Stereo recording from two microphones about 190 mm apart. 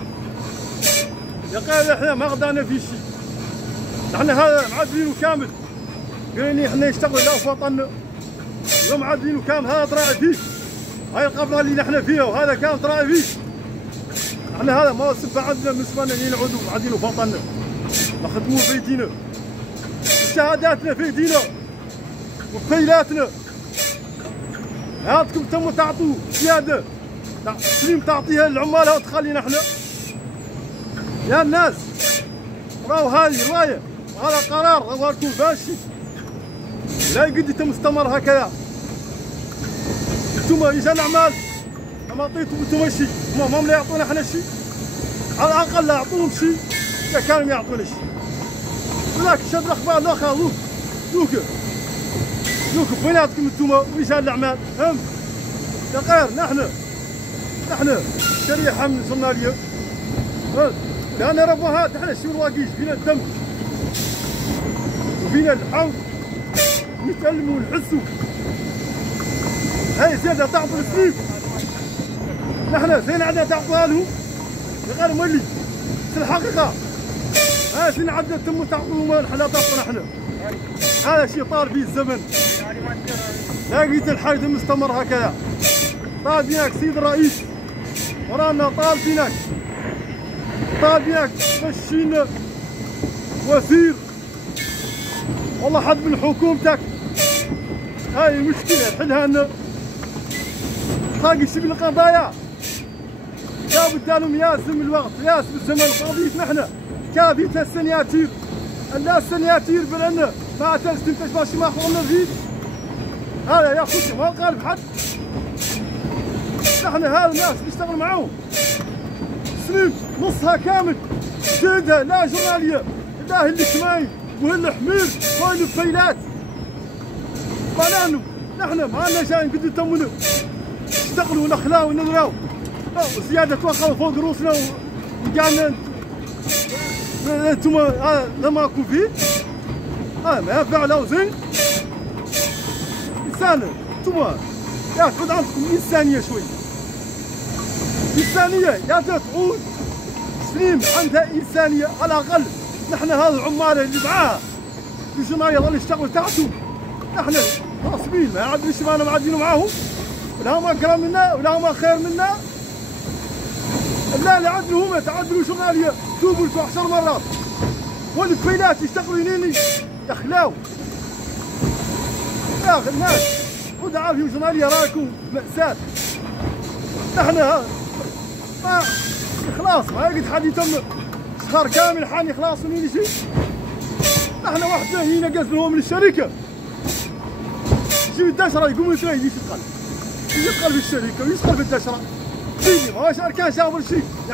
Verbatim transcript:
يا قال احنا ما غدانا في شيء، احنا هذا معدلينه كامل، قالوا احنا يشتغلوا لا في وطننا ومعدلينه كامل. هذا طراعي فيه، هاي القبله اللي نحن فيها وهذا كان طراعي فيه. احنا هذا ما سبه عندنا بالنسبه لنا نعودوا معدلينه في وطننا، نخدموا في ايدينا، شهاداتنا في ايدينا وقيلاتنا. هاتكم تموا تعطوا زياده سليم تعطيها للعمال وتخلينا احنا يا الناس. راهو هذه روايه، هذا قرار راكم باشي، لا يقد يتم مستمر هكذا. انتم اجانا اعمال ما عطيتوا انتم شيء، ما لا يعطونا احنا شيء، على الاقل اعطوهم شيء اذا كانوا ما يعطونا شيء. ولكن شد الاخبار الاخر ذوك ذوك ذوك بيناتكم انتم ورجال الاعمال، فهمت؟ يا غير نحن نحن شريحه من الجورناليه، لان ربما هذا احنا الشيء الواقيش فينا الدم وفينا الحوض نتألموا ونحسوا. هاي زياده تعطوا السليم، نحن زين عندنا تعطوها لهم غير مولي في الحقيقه. هاي زين عندنا تموا تعطوهم لا تعطونا احنا. هذا شيء طار فيه الزمن، لقيت الحرب مستمر هكذا. طال بينك سيد الرئيس، ورانا طال بينك طال بينك مشينا وزير والله حد من حكومتك. هاي المشكله حلها لنا. باقي شبه القضايا يا بدالهم ياسم الوقت، ياسم الزمن. قضيتنا احنا كافيتها السنياتير، الناس سنياتير بلنا ما تستنتج ماشي ما حولنا فيه. هذا يا اخوتي ما قال بحد. نحن هذا الناس نشتغل معاهم سنين نصها كامل جلدها لا جورناليه لا هي الكماين وهي الحمير وهي الفيلات. مالانو نحن ما لنا جايين قد يتمونا نشتغلوا ونخلاو ونذراو زياده توخوا فوق روسنا وقعدنا انتم هذا لما اكون فيه. هذا ما ينفع له زين. انسان انتم ياخذ عندكم انسانيه شوي، انسانيه يا تعود سليم عندها انسانيه على الاقل. نحن هذا العمال اللي معاها الجماعه يظل يشتغلوا تحته، نحن غاصبين ما عاد ما معدين معاهم، لا هم اكرم منا ولا هم خير منا. لا اللي عدلوا هم تعدلوا جورناليه توبوا لكم عشر مرات، والفيلات يشتغلوا ينيني يخلاو. يا اخي الناس خذ عافيه جورناليه راكم مأساة. نحن هذا ما خلاص ما يقعد حد يتم شهر كامل حاني خلاص ونيني شيء. نحن وحده هنا قصده من الشركه يجيب الدشره يقوم يتريد يشتغل يشتغل في الشركه ويشتغل في الدشره. فيني ما هوش اركان شافوا شيء.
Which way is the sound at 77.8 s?
15° left (ahead or behind).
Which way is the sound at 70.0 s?
10° left (ahead or behind).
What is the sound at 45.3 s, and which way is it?
Speech, centre (ahead or behind).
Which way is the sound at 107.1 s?
15° left (ahead or behind).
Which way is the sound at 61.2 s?
20° left (ahead or behind).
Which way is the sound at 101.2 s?
10° left (ahead or behind).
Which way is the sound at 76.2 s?
10° left (ahead or behind).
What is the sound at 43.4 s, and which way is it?
Speech, 5° left (ahead or behind).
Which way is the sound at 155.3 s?
10° left (ahead or behind).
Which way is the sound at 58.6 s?
15° left (ahead or behind).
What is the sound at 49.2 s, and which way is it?
Speech, centre (ahead or behind).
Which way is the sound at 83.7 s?
Centre (ahead or behind).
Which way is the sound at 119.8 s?
15° left (ahead or behind).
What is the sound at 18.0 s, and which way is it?
Speech, 65° left (ahead or behind).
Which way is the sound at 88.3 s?
10° left (ahead or behind).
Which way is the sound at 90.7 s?
10° left (ahead or behind).